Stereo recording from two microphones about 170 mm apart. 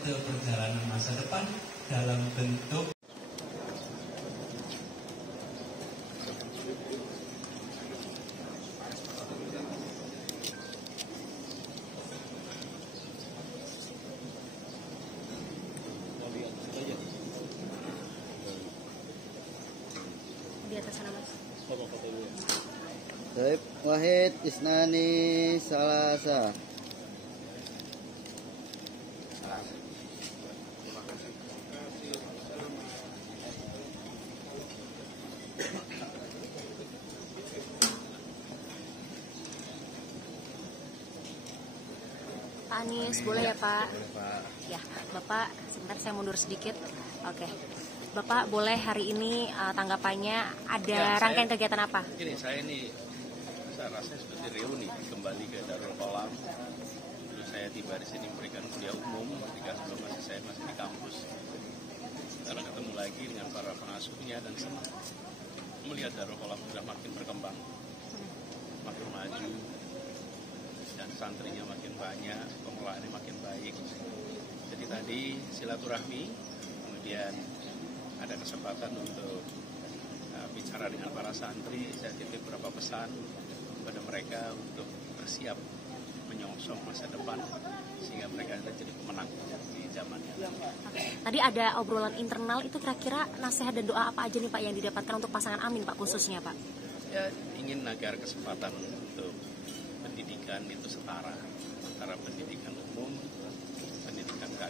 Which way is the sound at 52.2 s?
Centre (ahead or behind).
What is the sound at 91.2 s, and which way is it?
A woman's voice, 5° left (ahead or behind).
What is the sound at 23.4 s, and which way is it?
Speech, 60° right (ahead or behind).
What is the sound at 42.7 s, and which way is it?
A woman's voice, 20° left (ahead or behind).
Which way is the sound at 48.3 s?
5° left (ahead or behind).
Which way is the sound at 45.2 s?
Centre (ahead or behind).